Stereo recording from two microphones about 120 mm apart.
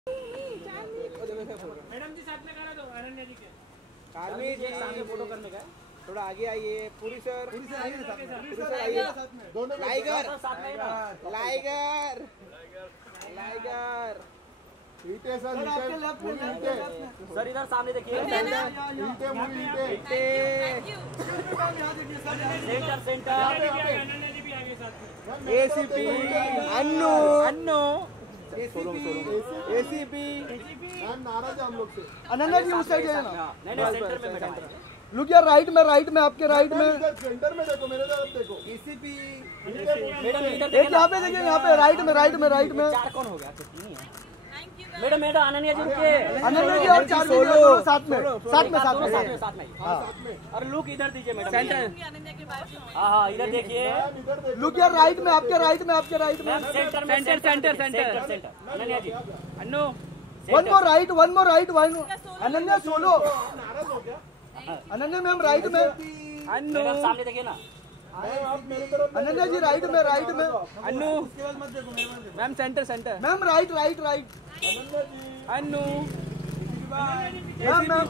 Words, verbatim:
madam जी साथ में करा दो अनन्या जी के आर्मी जी सामने फोटो करने का थोड़ा आगे आइए पूरी सर पूरी सर आइए साथ में पूरी सर आइए दोनों लाइगर लाइगर लाइगर ईटे सर ईटे सर इधर सामने देखिए ईटे पूरी ईटे ईटे सेंटर सेंटर अनन्या जी भी आगे साथ में ACP Annu Annu ACP ma'am नाराज है हम लोग से अनन्या जी उस साइड है ना नहीं नहीं सेंटर में मैडम लुक यार राइट में राइट में आपके राइट में सेंटर में देखो मेरे तरफ देखो एसीपी मैडम इधर देखिए यहां पे देखिए यहां पे राइट में राइट में राइट में चार कौन हो गया तीन ही है मैडम मैडम अनन्या जी रुके अनन्या जी और चार सोलो साथ में साथ में साथ में साथ में साथ में हां साथ में और लुक इधर दीजिए मैडम सेंटर अनन्या के बाजू हां हां इधर देखिए लुक यार राइट में आपके राइट में आपके राइट में सेंटर में centre centre centre centre Ananya जी Annu one more right one more right one Ananya solo नाराज हो गया अनन्या मैम राइट में अन्नू सामने देखिए ना अनन्या जी राइट में राइट में अन्नू उसके बाद मत देखो ma'am centre centre ma'am right right right Ananya जी अन्नू मैम मैम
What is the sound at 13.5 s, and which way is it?
A man's voice, 40° right (ahead or behind).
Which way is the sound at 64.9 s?
40° left (ahead or behind).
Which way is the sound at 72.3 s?
35° right (ahead or behind).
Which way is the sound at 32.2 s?
40° left (ahead or behind).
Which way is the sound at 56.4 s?
35° right (ahead or behind).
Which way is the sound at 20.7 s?
40° right (ahead or behind).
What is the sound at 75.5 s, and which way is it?
Speech, 35° right (ahead or behind).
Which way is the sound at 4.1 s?
35° right (ahead or behind).